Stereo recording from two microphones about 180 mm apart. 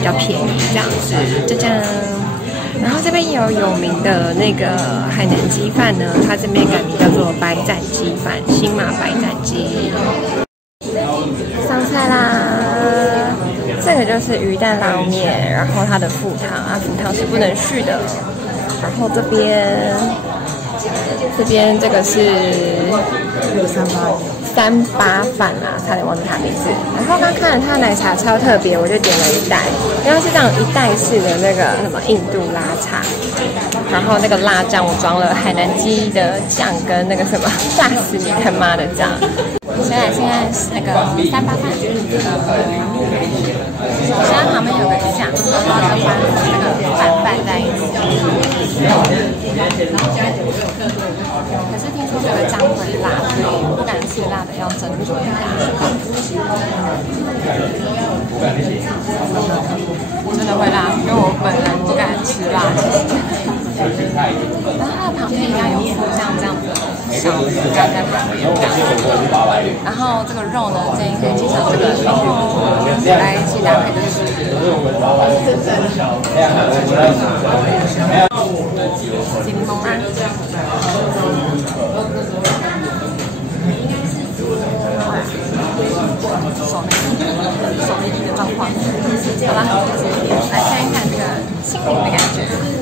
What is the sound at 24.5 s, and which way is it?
Speech, 20° left (ahead or behind).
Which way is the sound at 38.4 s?
5° left (ahead or behind).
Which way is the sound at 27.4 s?
15° left (ahead or behind).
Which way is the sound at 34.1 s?
5° left (ahead or behind).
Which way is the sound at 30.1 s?
10° left (ahead or behind).